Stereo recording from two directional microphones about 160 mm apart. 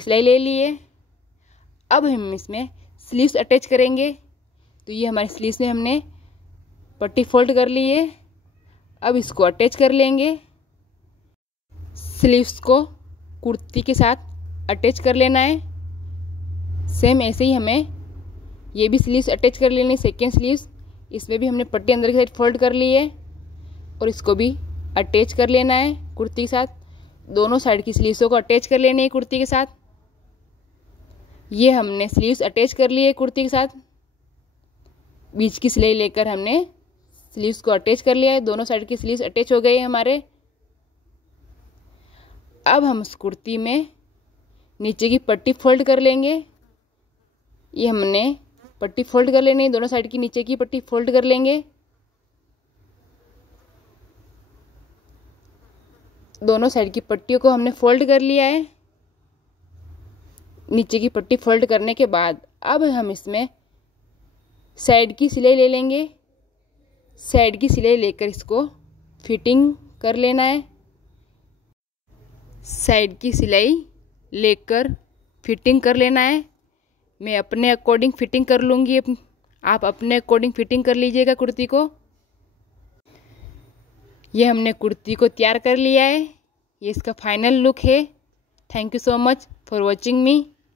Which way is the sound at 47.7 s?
30° left (ahead or behind).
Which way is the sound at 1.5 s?
45° left (ahead or behind).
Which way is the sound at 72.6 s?
45° left (ahead or behind).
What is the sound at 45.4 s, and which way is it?
Speech, 30° left (ahead or behind).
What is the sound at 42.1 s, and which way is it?
A woman's voice, 40° left (ahead or behind).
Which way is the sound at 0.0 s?
35° left (ahead or behind).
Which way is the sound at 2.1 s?
30° left (ahead or behind).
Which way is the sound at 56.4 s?
20° left (ahead or behind).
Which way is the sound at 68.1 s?
40° left (ahead or behind).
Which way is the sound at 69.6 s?
20° left (ahead or behind).